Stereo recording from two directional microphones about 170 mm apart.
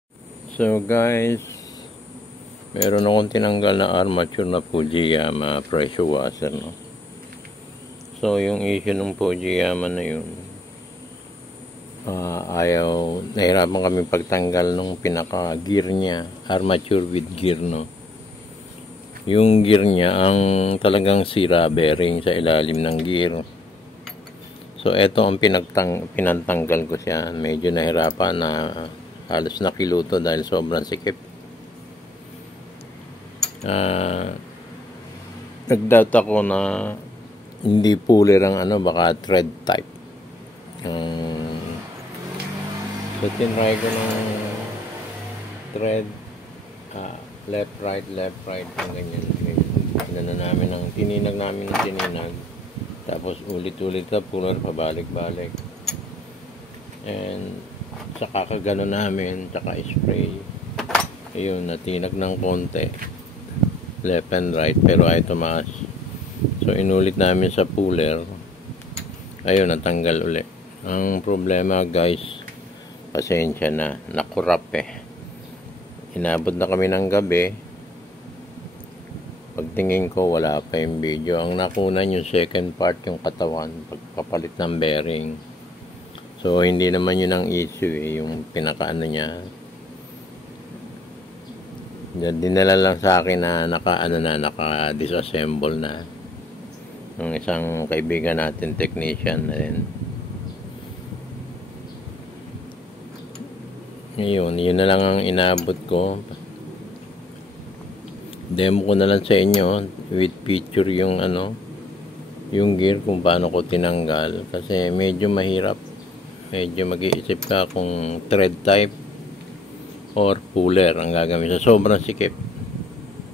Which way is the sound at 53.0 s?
40° left (ahead or behind).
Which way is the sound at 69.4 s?
40° left (ahead or behind).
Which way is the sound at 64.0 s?
45° left (ahead or behind).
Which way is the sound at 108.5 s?
35° left (ahead or behind).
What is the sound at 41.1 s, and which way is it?
Music, 25° left (ahead or behind).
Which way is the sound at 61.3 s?
40° left (ahead or behind).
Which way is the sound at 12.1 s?
15° left (ahead or behind).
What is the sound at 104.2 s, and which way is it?
Speech, 35° left (ahead or behind).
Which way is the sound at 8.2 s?
5° left (ahead or behind).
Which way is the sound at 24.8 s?
30° left (ahead or behind).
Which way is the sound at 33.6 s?
35° left (ahead or behind).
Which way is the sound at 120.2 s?
35° left (ahead or behind).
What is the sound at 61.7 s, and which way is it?
Speech, 40° left (ahead or behind).